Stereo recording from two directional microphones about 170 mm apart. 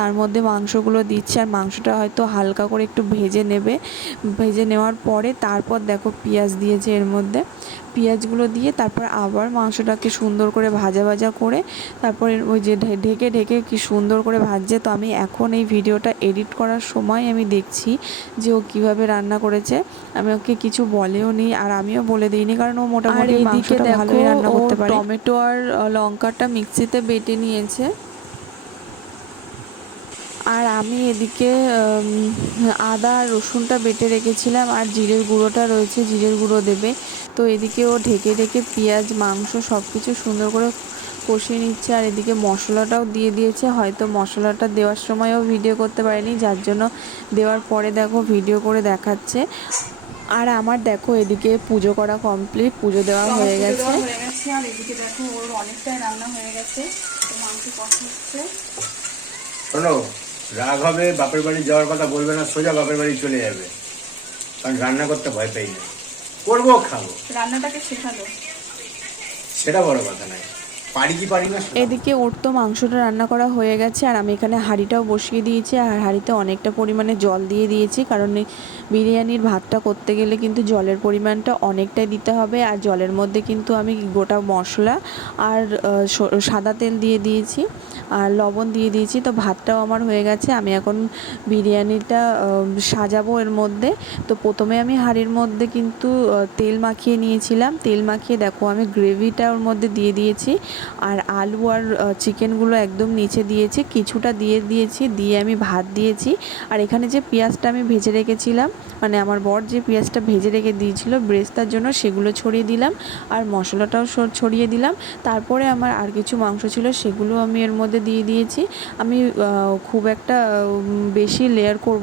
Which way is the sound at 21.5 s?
65° right (ahead or behind).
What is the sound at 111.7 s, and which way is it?
Speech, 45° right (ahead or behind).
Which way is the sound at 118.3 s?
50° right (ahead or behind).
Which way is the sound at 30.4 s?
70° right (ahead or behind).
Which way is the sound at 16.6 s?
65° right (ahead or behind).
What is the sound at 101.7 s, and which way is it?
Speech, 55° right (ahead or behind).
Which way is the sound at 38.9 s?
55° right (ahead or behind).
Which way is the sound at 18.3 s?
50° right (ahead or behind).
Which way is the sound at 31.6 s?
60° right (ahead or behind).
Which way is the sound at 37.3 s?
50° right (ahead or behind).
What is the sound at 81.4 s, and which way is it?
A woman's voice, 55° right (ahead or behind).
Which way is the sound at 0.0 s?
65° right (ahead or behind).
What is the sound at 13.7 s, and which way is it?
Speech, 60° right (ahead or behind).